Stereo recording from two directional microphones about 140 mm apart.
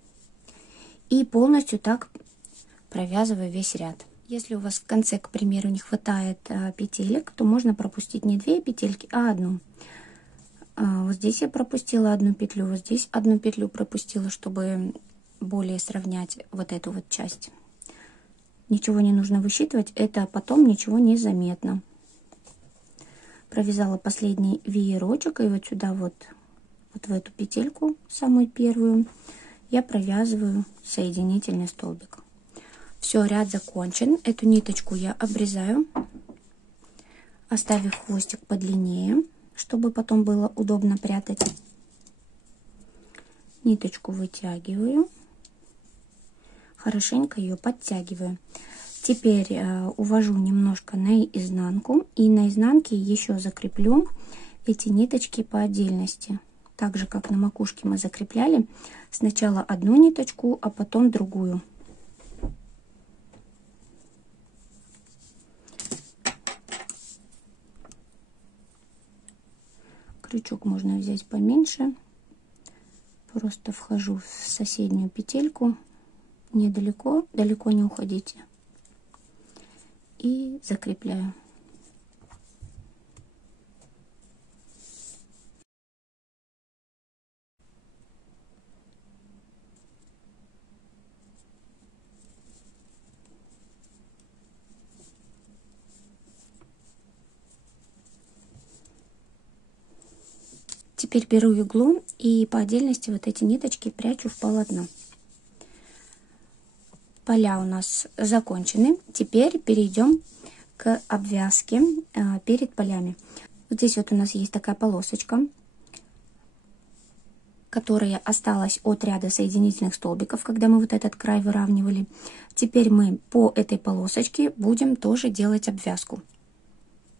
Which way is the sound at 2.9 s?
Centre (ahead or behind).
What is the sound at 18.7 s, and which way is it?
A woman's voice, 15° left (ahead or behind).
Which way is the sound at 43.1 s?
15° left (ahead or behind).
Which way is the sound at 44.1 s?
15° left (ahead or behind).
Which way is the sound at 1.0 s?
15° left (ahead or behind).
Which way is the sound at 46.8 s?
15° left (ahead or behind).